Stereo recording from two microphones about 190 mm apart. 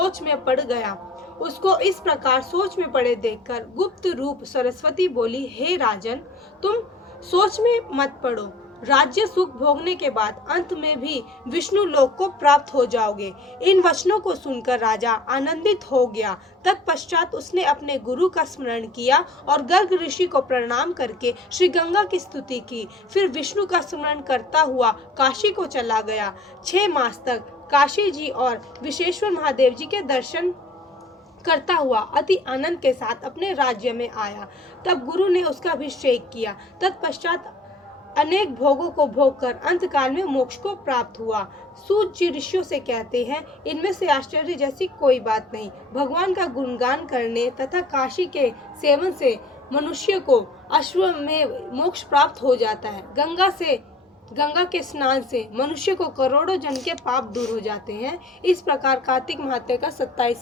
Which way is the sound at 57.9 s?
50° left (ahead or behind).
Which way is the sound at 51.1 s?
45° left (ahead or behind).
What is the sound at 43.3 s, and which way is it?
A woman's voice, 50° left (ahead or behind).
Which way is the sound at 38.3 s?
Centre (ahead or behind).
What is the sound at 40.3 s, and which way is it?
A woman's voice, centre (ahead or behind).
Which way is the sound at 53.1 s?
50° left (ahead or behind).